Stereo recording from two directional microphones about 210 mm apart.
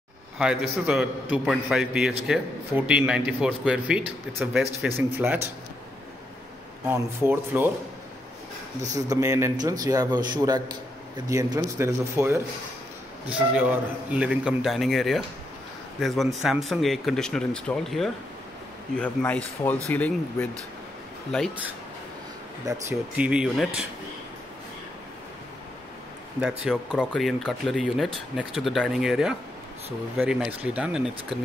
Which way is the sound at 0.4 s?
5° right (ahead or behind).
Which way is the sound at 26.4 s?
5° right (ahead or behind).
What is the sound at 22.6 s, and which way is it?
A man's voice, 10° right (ahead or behind).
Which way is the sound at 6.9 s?
10° right (ahead or behind).